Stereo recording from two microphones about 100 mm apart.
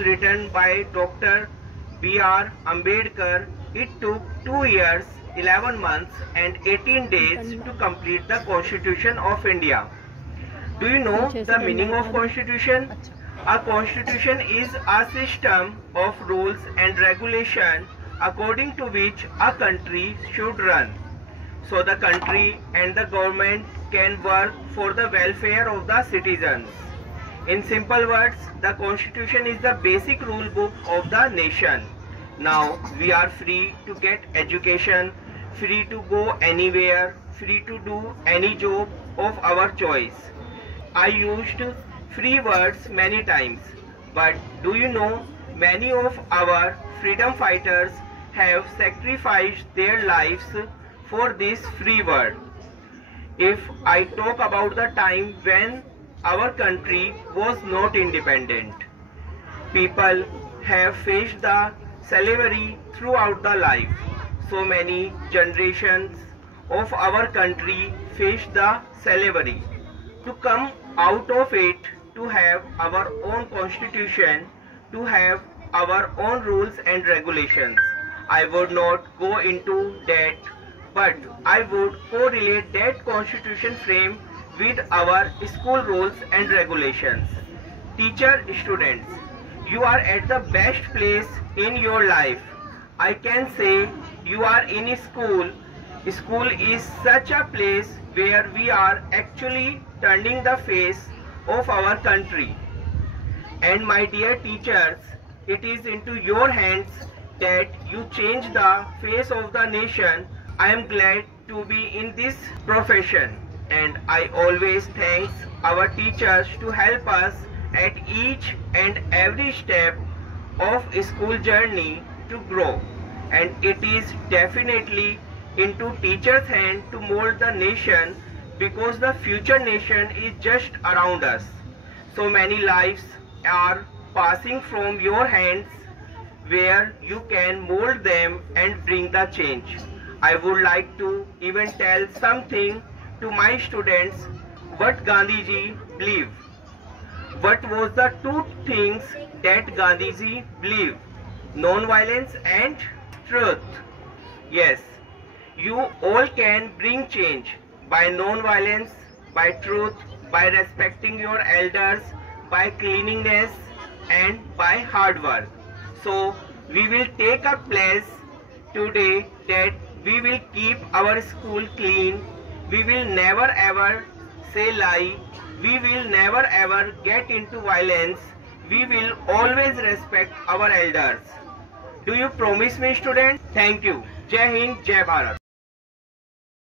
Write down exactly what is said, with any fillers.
written by Doctor B R Ambedkar. It took two years, eleven months and eighteen days to complete the Constitution of India. Do you know the meaning of Constitution? A Constitution is a system of rules and regulation according to which a country should run, so the country and the government can work for the welfare of the citizens. In simple words, the Constitution is the basic rule book of the nation. Now we are free to get education, free to go anywhere, free to do any job of our choice. I used free words many times, but do you know many of our freedom fighters have sacrificed their lives for this free word. If I talk about the time when our country was not independent, people have faced the slavery throughout the life. So many generations of our country faced the slavery. To come out of it, to have our own constitution, to have our own rules and regulations. I would not go into that, but I would correlate that constitution frame with our school rules and regulations. Teacher, students, you are at the best place in your life. I can say you are in school. School is such a place where we are actually turning the face of our country. And my dear teachers, it is into your hands that you change the face of the nation. I am glad to be in this profession, and I always thank our teachers to help us at each and every step of school journey to grow. And it is definitely into teachers' hand to mold the nation, because the future nation is just around us. So many lives are passing from your hands where you can mold them and bring the change. I would like to even tell something to my students what Gandhiji believed. What was the two things that Gandhiji believed? Non-violence and truth. Yes, you all can bring change by non-violence, by truth, by respecting your elders, by cleanliness and by hard work. So we will take a pledge today that we will keep our school clean. We will never ever say lie. We will never ever get into violence. We will always respect our elders. Do you promise me, students? Thank you. Jai Hind, Jai Bharat.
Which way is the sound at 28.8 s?
45° left (ahead or behind).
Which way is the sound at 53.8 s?
50° left (ahead or behind).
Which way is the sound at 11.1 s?
15° left (ahead or behind).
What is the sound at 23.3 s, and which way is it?
Speech, 40° left (ahead or behind).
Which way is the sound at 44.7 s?
45° left (ahead or behind).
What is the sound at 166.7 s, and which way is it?
A man's voice, 50° left (ahead or behind).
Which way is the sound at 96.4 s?
50° left (ahead or behind).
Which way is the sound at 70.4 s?
50° left (ahead or behind).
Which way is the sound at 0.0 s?
45° left (ahead or behind).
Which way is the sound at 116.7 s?
45° left (ahead or behind).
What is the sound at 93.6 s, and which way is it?
A woman's voice, 45° left (ahead or behind).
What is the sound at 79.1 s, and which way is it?
A man's voice, 55° left (ahead or behind).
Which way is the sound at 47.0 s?
50° left (ahead or behind).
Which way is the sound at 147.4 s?
45° left (ahead or behind).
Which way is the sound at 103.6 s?
40° left (ahead or behind).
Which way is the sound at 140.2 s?
45° left (ahead or behind).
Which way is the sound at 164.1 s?
45° left (ahead or behind).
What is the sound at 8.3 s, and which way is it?
A man's voice, 40° left (ahead or behind).